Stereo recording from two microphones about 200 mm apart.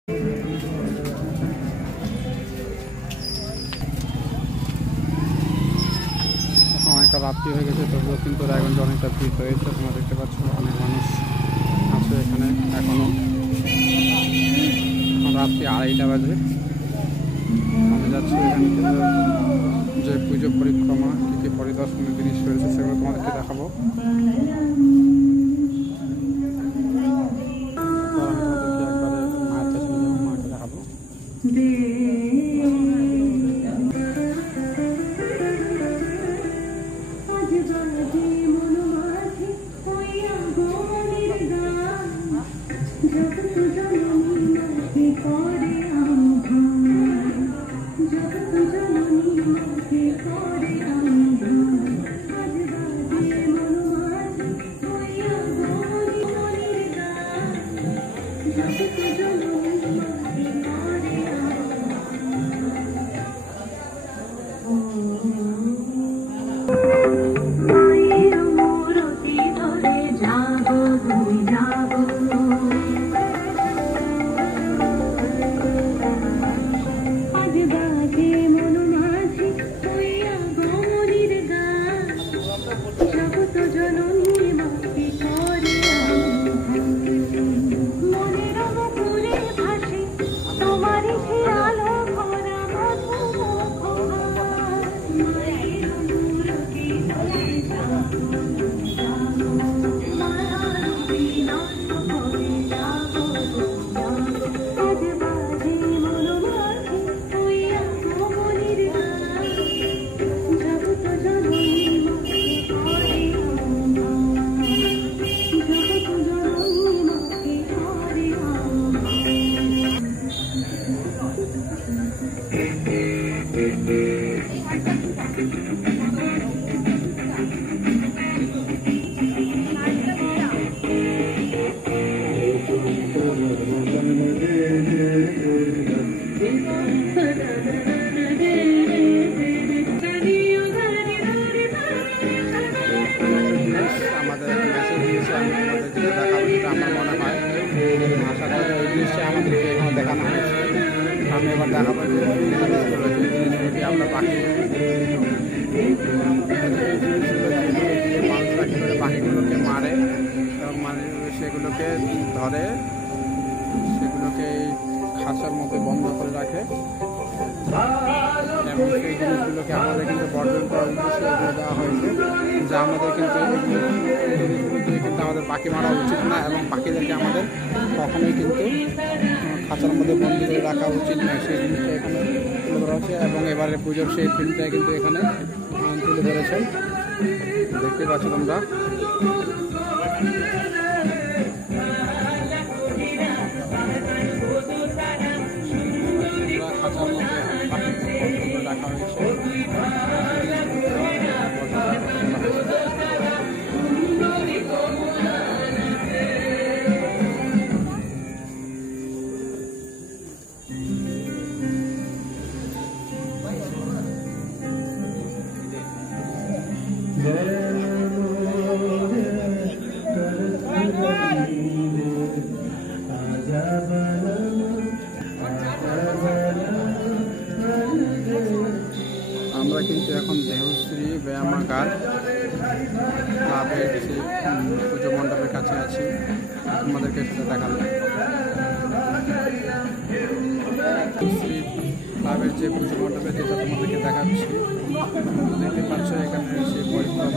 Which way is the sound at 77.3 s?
30° left (ahead or behind).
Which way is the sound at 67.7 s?
15° left (ahead or behind).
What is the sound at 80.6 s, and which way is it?
Music, 55° left (ahead or behind).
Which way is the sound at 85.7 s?
Centre (ahead or behind).